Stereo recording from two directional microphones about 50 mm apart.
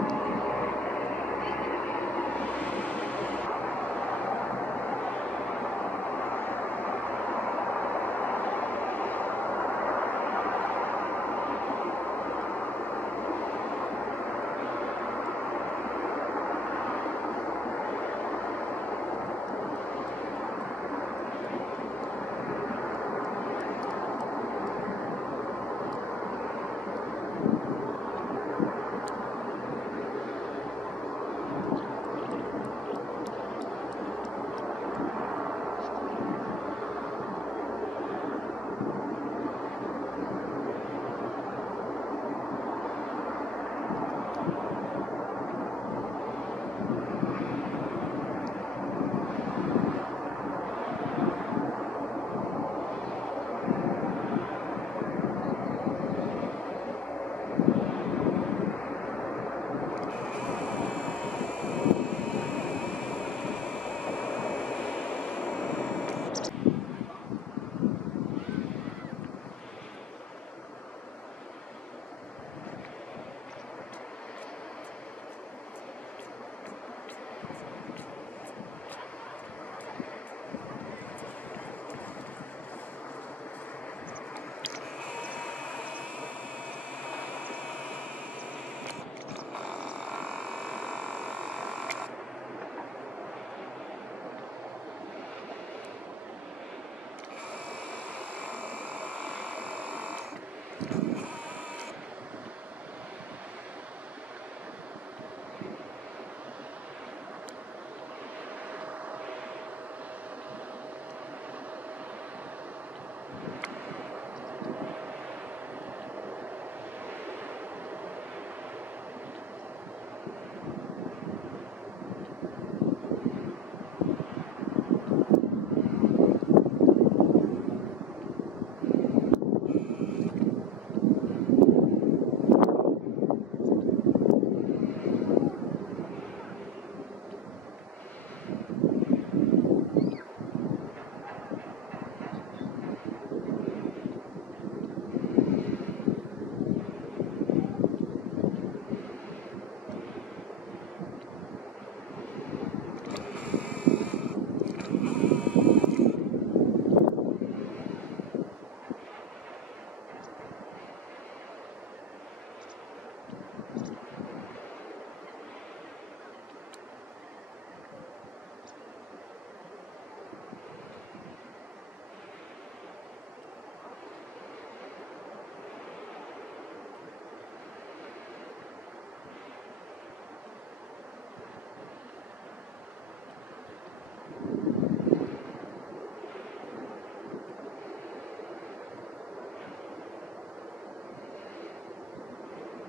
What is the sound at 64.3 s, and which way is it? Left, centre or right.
Vehicle, left.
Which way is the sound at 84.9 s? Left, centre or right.
Left.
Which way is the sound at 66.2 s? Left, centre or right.
Centre.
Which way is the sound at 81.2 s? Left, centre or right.
Left.